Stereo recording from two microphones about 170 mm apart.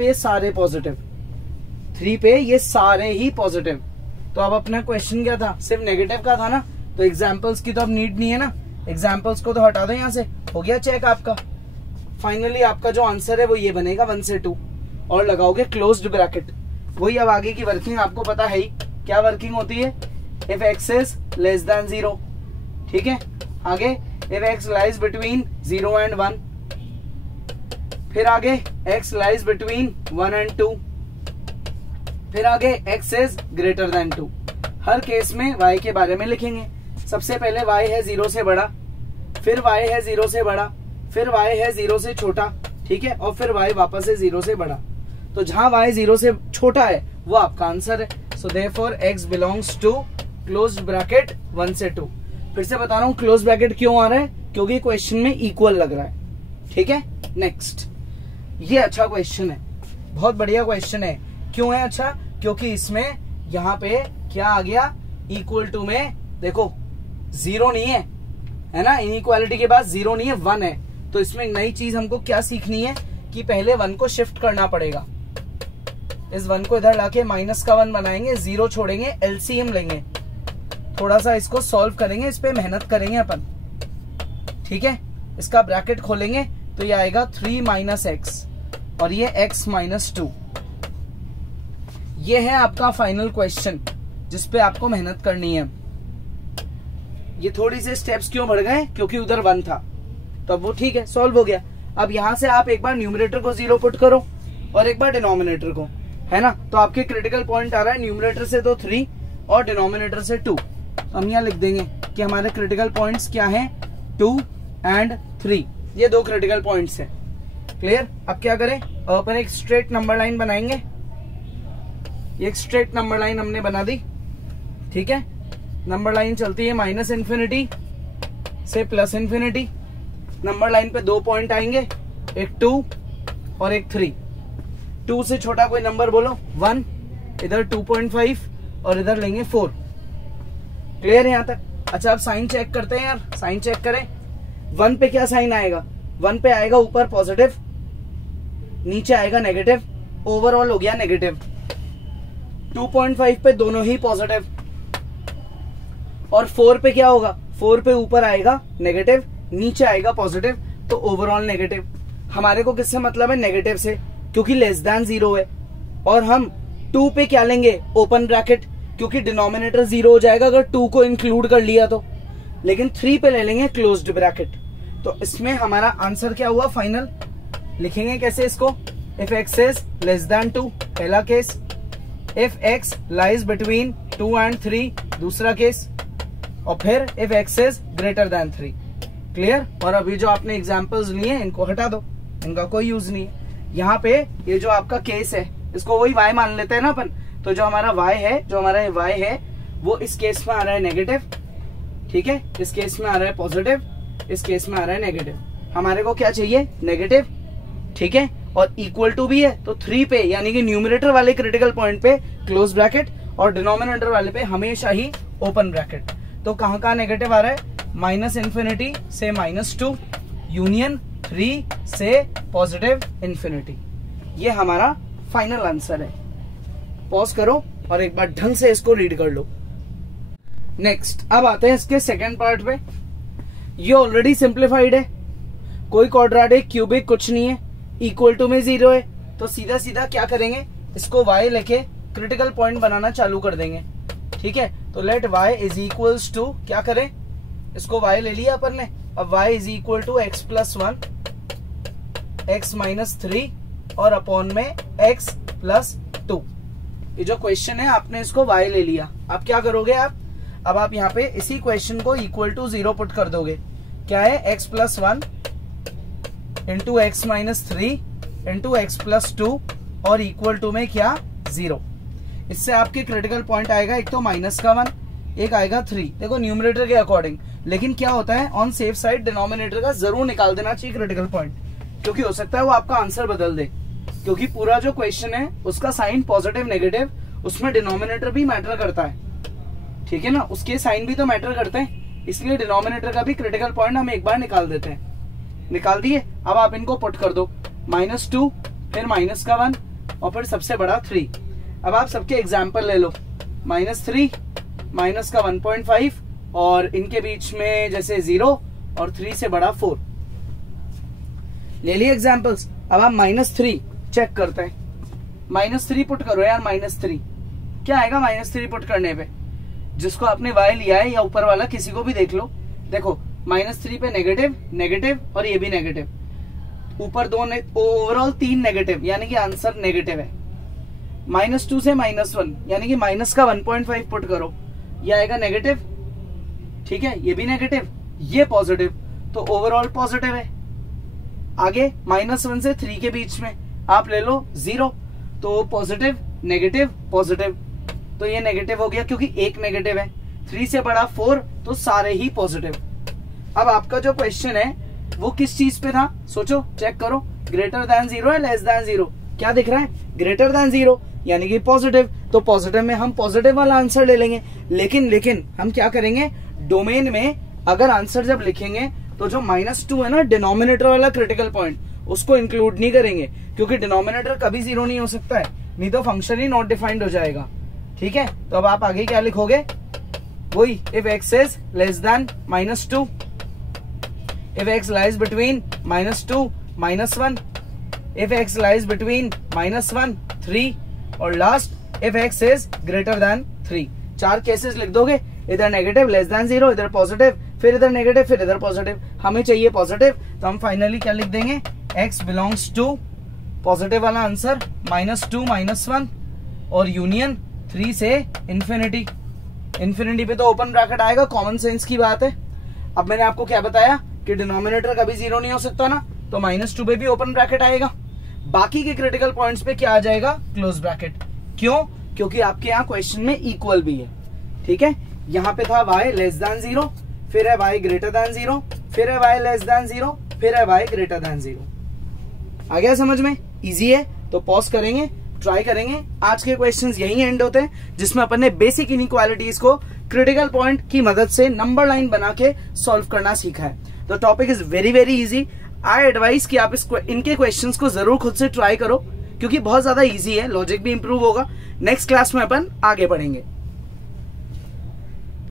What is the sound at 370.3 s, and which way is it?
Speech, 35° left (ahead or behind).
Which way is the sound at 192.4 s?
10° left (ahead or behind).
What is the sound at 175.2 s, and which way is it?
Speech, 15° left (ahead or behind).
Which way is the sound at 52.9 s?
35° right (ahead or behind).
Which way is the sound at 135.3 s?
40° left (ahead or behind).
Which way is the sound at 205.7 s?
15° right (ahead or behind).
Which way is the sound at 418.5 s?
10° left (ahead or behind).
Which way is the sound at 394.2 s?
20° left (ahead or behind).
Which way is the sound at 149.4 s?
10° left (ahead or behind).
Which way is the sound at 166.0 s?
45° left (ahead or behind).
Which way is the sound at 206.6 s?
10° right (ahead or behind).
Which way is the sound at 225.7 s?
5° left (ahead or behind).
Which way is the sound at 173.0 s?
35° left (ahead or behind).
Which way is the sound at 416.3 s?
5° left (ahead or behind).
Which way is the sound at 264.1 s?
20° left (ahead or behind).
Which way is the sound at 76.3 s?
25° left (ahead or behind).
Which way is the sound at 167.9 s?
35° left (ahead or behind).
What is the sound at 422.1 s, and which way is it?
Speech, 10° left (ahead or behind).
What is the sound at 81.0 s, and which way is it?
Speech, 20° left (ahead or behind).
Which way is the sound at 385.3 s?
5° left (ahead or behind).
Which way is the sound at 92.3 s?
20° left (ahead or behind).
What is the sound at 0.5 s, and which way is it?
Speech, 35° right (ahead or behind).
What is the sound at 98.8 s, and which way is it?
Speech, 40° left (ahead or behind).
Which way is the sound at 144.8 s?
45° left (ahead or behind).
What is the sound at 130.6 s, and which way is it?
Speech, 30° left (ahead or behind).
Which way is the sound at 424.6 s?
5° left (ahead or behind).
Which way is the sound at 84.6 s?
20° left (ahead or behind).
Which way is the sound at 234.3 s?
20° left (ahead or behind).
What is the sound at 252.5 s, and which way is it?
Speech, 20° left (ahead or behind).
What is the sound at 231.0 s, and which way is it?
Speech, 60° right (ahead or behind).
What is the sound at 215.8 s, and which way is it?
Speech, 5° left (ahead or behind).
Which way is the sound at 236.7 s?
30° left (ahead or behind).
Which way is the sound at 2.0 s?
60° right (ahead or behind).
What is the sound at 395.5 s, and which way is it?
Speech, 15° left (ahead or behind).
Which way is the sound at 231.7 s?
10° right (ahead or behind).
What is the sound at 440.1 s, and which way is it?
A woman's voice, centre (ahead or behind).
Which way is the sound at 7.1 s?
15° left (ahead or behind).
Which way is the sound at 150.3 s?
35° left (ahead or behind).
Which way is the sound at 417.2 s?
30° left (ahead or behind).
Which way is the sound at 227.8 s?
85° right.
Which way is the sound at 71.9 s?
15° left (ahead or behind).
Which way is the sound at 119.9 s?
10° left (ahead or behind).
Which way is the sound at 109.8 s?
20° left (ahead or behind).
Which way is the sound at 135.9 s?
15° left (ahead or behind).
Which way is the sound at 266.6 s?
20° left (ahead or behind).